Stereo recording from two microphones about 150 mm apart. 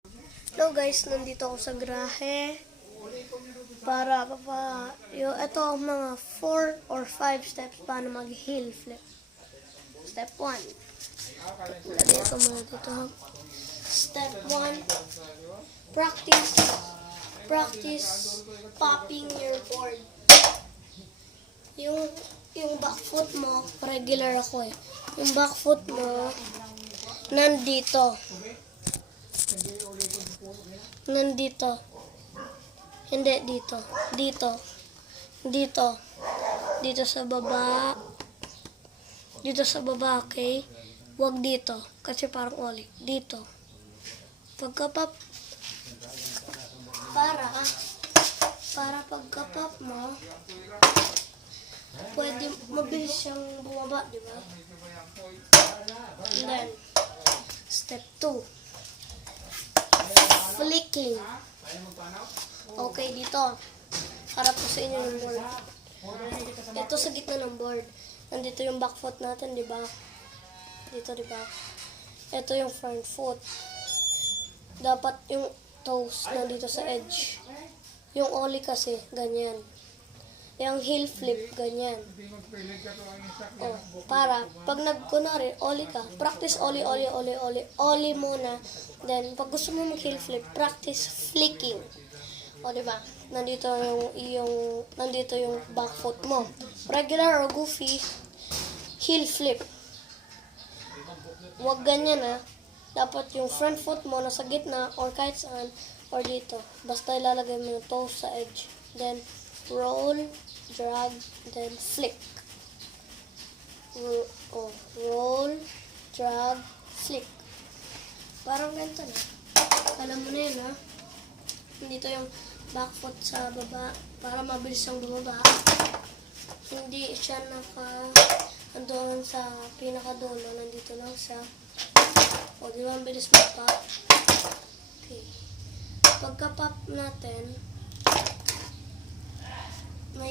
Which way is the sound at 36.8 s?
40° left (ahead or behind).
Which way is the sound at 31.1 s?
40° left (ahead or behind).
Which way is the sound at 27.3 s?
40° left (ahead or behind).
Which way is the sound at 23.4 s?
40° left (ahead or behind).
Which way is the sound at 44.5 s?
35° left (ahead or behind).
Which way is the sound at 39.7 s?
30° left (ahead or behind).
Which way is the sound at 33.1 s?
35° left (ahead or behind).